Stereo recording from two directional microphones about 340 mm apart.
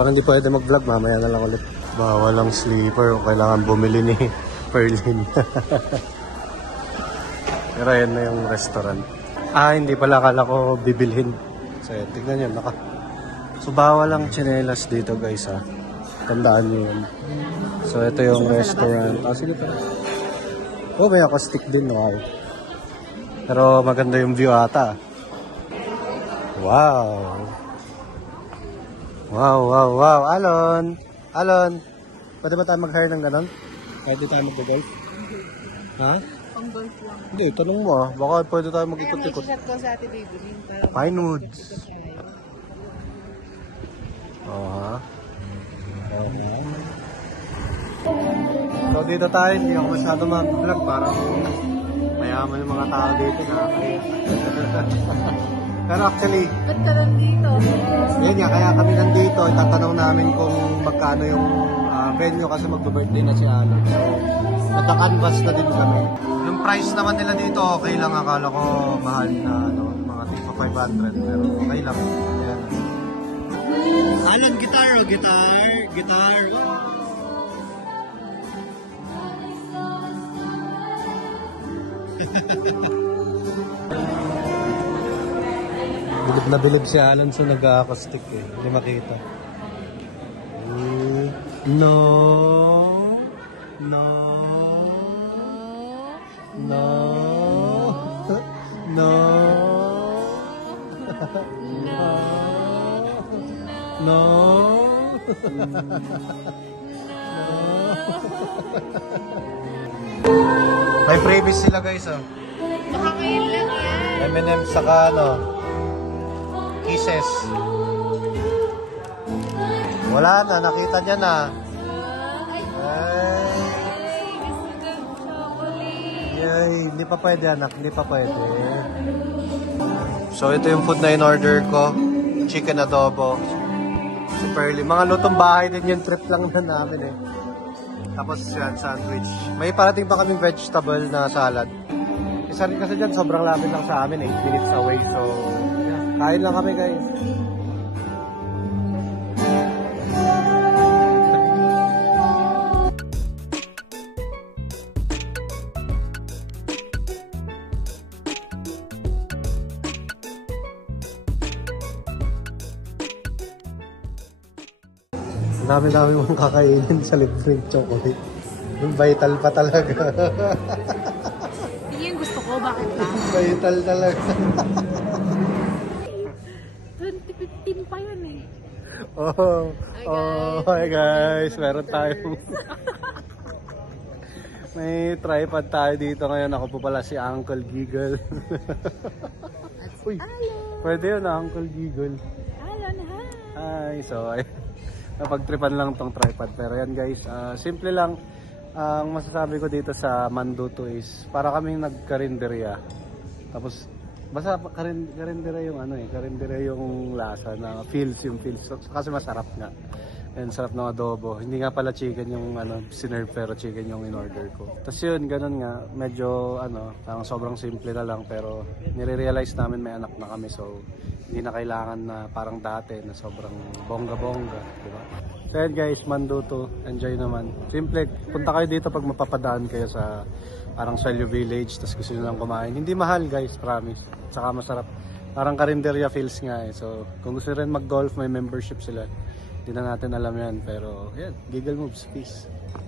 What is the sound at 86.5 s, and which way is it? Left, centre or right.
A man's voice, centre.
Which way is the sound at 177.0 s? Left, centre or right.
Centre.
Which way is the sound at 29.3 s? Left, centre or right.
Centre.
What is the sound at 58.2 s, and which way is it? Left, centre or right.
Speech, centre.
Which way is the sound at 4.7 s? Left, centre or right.
Centre.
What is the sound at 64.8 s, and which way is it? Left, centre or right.
Speech, centre.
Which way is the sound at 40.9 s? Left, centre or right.
Centre.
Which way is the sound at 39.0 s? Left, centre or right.
Left.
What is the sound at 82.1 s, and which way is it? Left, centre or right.
Speech, left.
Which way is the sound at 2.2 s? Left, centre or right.
Centre.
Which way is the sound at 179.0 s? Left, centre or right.
Centre.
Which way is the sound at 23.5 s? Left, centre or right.
Centre.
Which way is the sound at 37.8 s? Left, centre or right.
Centre.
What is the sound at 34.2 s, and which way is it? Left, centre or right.
Speech, centre.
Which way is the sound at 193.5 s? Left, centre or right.
Centre.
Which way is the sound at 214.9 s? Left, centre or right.
Centre.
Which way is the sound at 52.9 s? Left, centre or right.
Centre.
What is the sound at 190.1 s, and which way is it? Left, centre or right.
A woman's voice, centre.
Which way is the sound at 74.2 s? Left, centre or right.
Left.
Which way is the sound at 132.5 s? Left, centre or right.
Centre.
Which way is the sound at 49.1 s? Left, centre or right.
Centre.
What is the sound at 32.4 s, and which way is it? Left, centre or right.
A man's voice, centre.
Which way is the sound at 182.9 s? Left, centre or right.
Centre.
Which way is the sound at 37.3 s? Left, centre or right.
Centre.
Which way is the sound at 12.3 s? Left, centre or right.
Centre.